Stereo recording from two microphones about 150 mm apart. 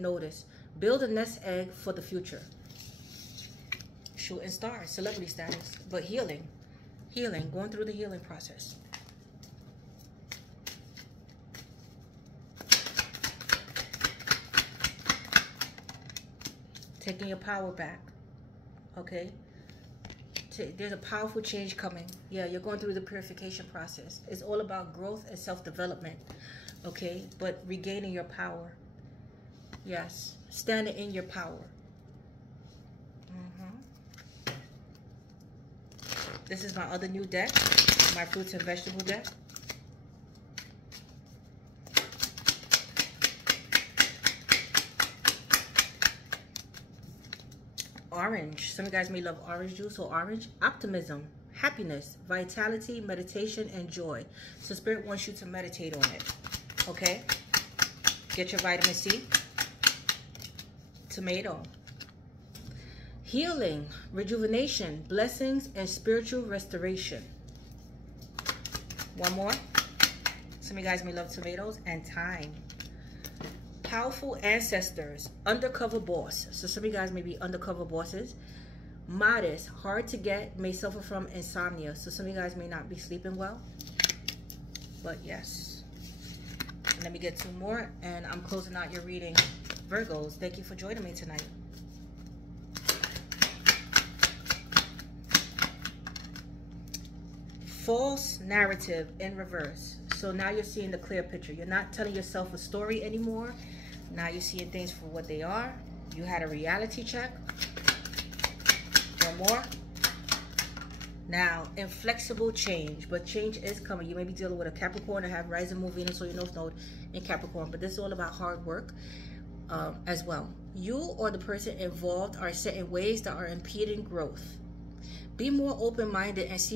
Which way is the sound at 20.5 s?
10° right (ahead or behind).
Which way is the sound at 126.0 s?
10° right (ahead or behind).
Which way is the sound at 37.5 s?
25° left (ahead or behind).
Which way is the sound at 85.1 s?
5° right (ahead or behind).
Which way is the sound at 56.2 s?
20° left (ahead or behind).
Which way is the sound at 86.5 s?
20° left (ahead or behind).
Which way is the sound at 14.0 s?
30° left (ahead or behind).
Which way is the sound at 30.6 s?
10° right (ahead or behind).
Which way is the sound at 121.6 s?
5° left (ahead or behind).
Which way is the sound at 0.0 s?
10° right (ahead or behind).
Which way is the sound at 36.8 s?
10° right (ahead or behind).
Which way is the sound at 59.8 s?
25° left (ahead or behind).